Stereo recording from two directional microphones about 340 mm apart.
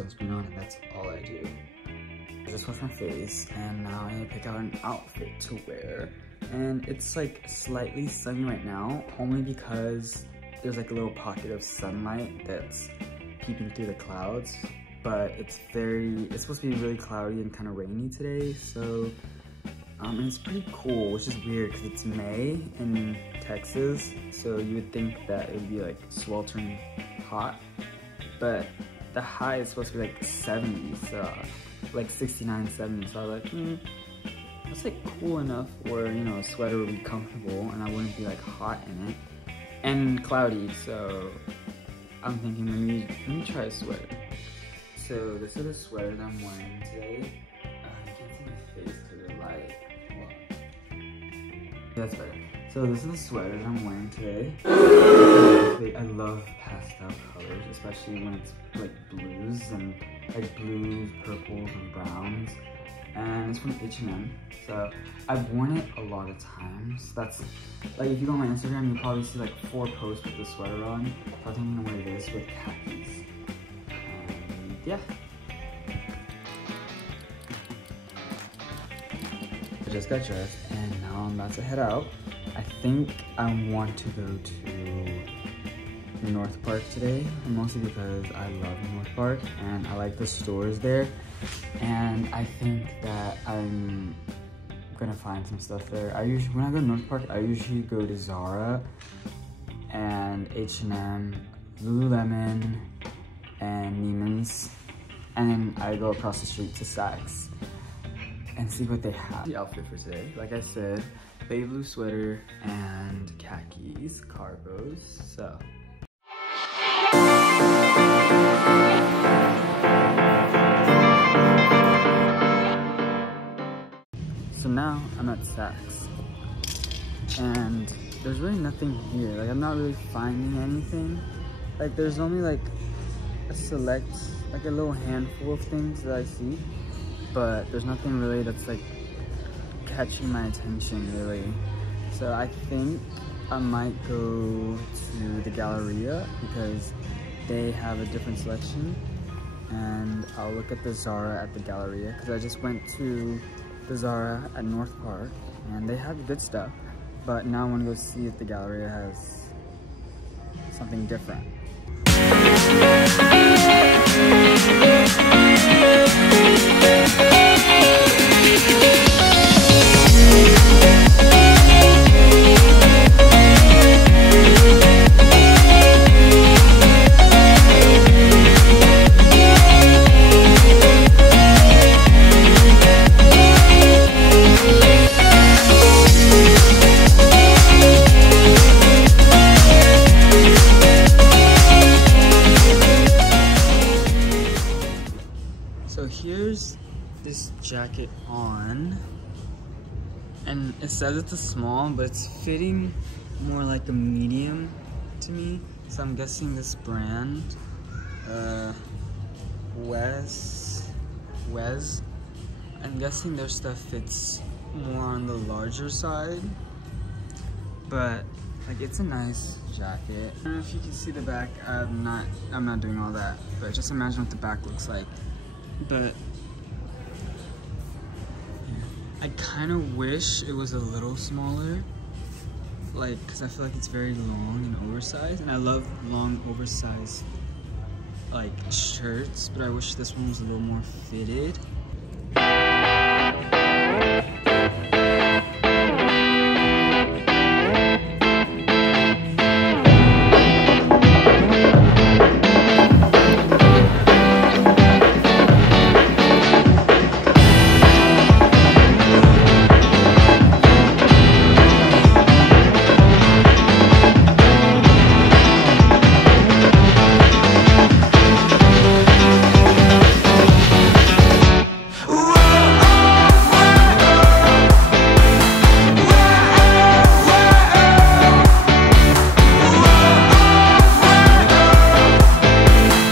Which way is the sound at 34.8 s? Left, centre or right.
Centre.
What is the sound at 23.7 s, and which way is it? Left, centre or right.
Speech, centre.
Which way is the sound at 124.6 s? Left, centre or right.
Centre.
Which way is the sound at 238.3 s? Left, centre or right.
Centre.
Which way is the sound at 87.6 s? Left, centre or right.
Centre.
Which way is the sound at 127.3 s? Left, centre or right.
Centre.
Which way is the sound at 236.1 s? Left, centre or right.
Right.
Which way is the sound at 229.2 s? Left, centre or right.
Centre.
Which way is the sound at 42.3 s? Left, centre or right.
Centre.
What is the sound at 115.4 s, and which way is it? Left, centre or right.
Speech, centre.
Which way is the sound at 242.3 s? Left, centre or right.
Centre.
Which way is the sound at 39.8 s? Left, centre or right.
Centre.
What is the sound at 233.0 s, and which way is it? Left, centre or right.
Speech, centre.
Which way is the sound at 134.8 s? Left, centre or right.
Centre.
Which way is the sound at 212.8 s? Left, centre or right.
Centre.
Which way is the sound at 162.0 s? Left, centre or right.
Centre.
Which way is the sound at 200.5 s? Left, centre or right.
Centre.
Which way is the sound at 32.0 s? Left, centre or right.
Centre.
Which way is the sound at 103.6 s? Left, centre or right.
Centre.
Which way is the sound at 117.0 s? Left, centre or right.
Centre.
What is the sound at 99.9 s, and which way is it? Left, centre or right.
Speech, centre.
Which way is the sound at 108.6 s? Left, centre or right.
Centre.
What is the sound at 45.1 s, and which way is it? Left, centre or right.
Speech, centre.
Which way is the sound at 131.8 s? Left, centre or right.
Centre.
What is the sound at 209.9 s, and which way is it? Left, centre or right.
Speech, centre.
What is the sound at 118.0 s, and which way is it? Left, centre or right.
Music, centre.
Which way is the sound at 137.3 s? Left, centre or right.
Centre.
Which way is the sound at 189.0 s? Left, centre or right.
Centre.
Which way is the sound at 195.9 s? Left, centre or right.
Centre.